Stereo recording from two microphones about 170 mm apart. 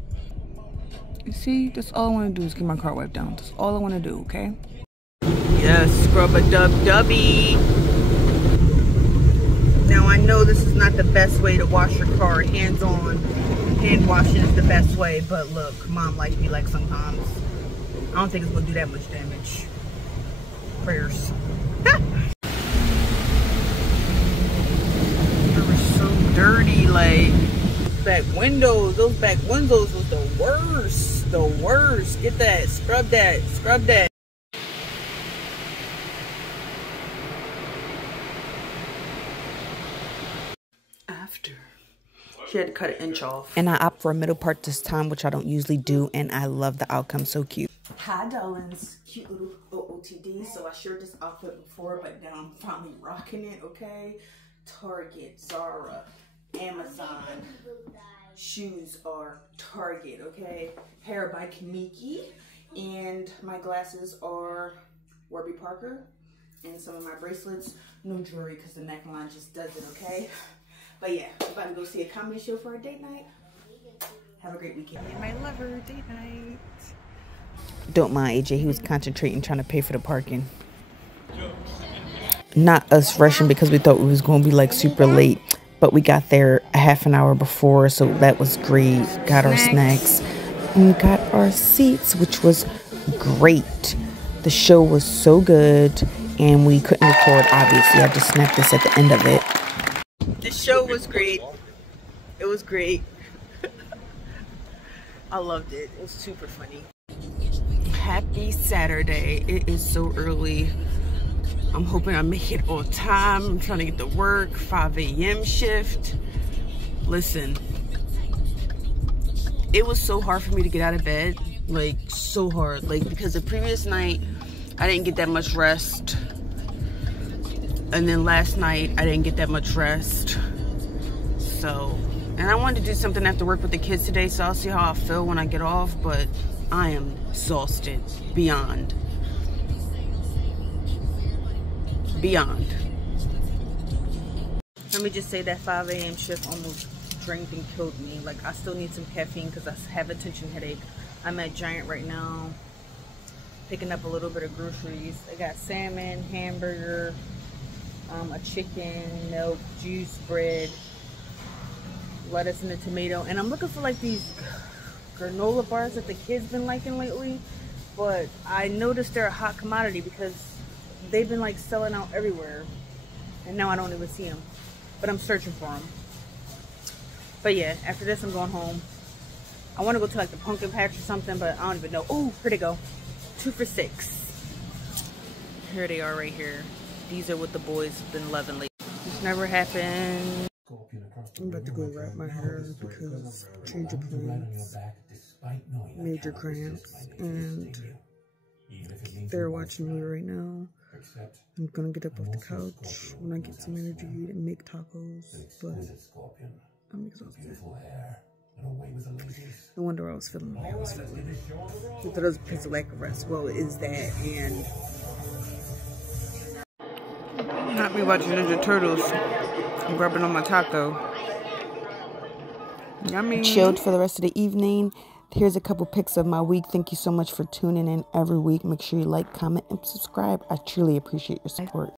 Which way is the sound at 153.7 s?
Centre (ahead or behind).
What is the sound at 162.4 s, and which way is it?
Speech, 10° right (ahead or behind).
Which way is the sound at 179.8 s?
10° right (ahead or behind).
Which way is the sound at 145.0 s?
15° right (ahead or behind).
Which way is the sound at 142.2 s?
5° right (ahead or behind).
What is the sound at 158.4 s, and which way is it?
Speech, 15° right (ahead or behind).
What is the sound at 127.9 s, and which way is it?
Speech, 5° right (ahead or behind).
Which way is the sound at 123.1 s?
Centre (ahead or behind).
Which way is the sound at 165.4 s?
10° right (ahead or behind).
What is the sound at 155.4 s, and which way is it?
Speech, 10° right (ahead or behind).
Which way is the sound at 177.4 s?
10° right (ahead or behind).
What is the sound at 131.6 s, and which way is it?
Speech, 10° right (ahead or behind).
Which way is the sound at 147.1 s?
20° right (ahead or behind).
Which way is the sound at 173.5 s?
15° right (ahead or behind).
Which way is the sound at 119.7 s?
10° right (ahead or behind).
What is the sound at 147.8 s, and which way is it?
Speech, 5° right (ahead or behind).